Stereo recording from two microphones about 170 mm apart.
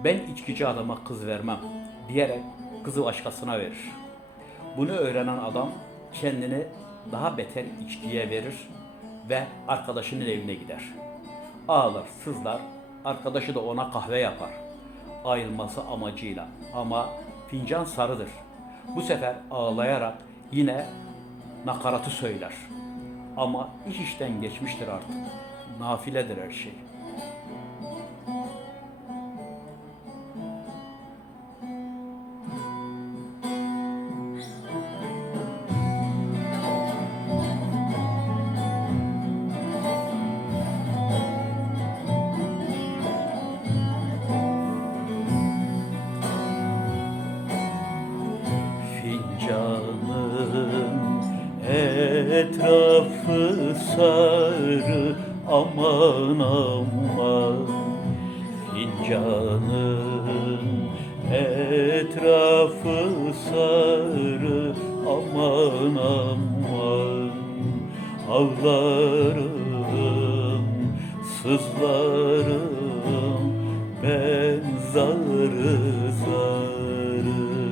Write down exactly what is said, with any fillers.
ben içkici adama kız vermem diyerek kızı başkasına verir. Bunu öğrenen adam kendini daha beter içkiye verir ve arkadaşının evine gider. Ağlar, sızlar, arkadaşı da ona kahve yapar. Ayrılması amacıyla ama fincan sarıdır. Bu sefer ağlayarak yine nakaratı söyler. Ama iş işten geçmiştir artık. Nafiledir her şey. Fincanın etrafı sarı, aman aman. Fincanın etrafı sarı, aman aman. Ağlarım, sızlarım, ben zarı zarı.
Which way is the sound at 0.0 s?
10° left (ahead or behind).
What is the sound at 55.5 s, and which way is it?
Mantra, 15° left (ahead or behind).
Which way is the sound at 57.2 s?
15° left (ahead or behind).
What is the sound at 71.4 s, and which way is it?
Music, 15° left (ahead or behind).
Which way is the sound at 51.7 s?
15° left (ahead or behind).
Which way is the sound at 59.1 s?
10° left (ahead or behind).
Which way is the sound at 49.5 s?
15° left (ahead or behind).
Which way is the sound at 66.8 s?
15° left (ahead or behind).